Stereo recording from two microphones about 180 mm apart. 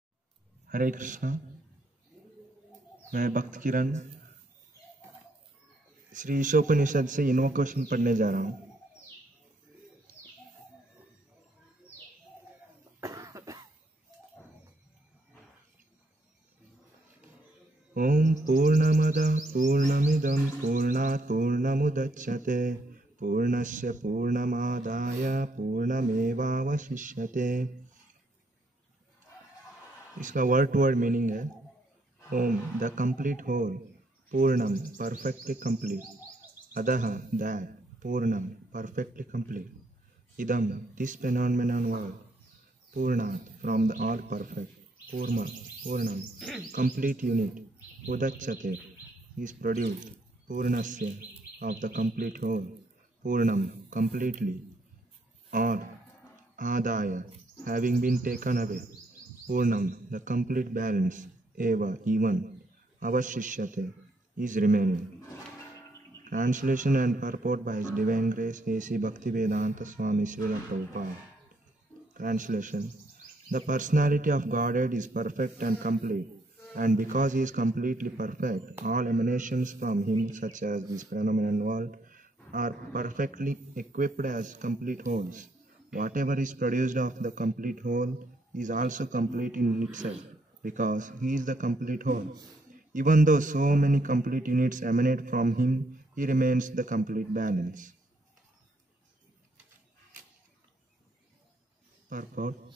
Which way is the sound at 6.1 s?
45° right (ahead or behind).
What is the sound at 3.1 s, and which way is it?
Mantra, 45° right (ahead or behind).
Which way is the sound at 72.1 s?
50° right (ahead or behind).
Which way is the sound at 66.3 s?
45° right (ahead or behind).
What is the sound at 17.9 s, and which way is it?
Mantra, 45° right (ahead or behind).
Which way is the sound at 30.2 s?
45° right (ahead or behind).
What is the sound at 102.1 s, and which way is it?
A man's voice, 45° right (ahead or behind).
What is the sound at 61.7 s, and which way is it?
A man's voice, 45° right (ahead or behind).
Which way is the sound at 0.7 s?
45° right (ahead or behind).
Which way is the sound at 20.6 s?
45° right (ahead or behind).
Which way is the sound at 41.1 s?
45° right (ahead or behind).